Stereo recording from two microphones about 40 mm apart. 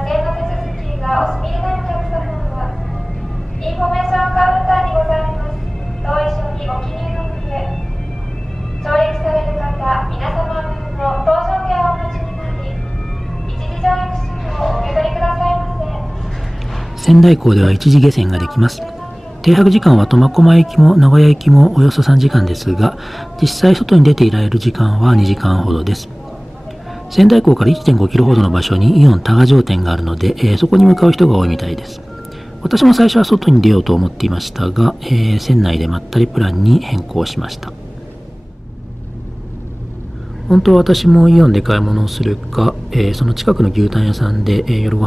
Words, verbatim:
券の手続きがお済みでないお客様は、インフォメーションカウンターにございます。同意書にご記入の上、上陸される方、皆様分の搭乗券をお持ちになり、一時上陸数をお受け取りくださいませ。仙台港では一時下船ができます。停泊時間は苫小牧行きも名古屋行きもおよそさんじかんですが、実際外に出ていられる時間はにじかんほどです。仙台港から いってんごキロほどの場所にイオン多賀城店があるので、えー、そこに向かう人が多いみたいです。私も最初は外に出ようと思っていましたが、えー、船内でまったりプランに変更しました。本当は私もイオンで買い物をするか、えー、その近くの牛タン屋さんで、えー、夜ご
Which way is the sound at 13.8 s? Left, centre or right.
Centre.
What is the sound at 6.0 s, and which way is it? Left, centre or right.
Vehicle, centre.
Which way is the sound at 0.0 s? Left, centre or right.
Centre.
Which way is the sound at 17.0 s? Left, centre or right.
Centre.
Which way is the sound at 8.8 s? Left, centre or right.
Centre.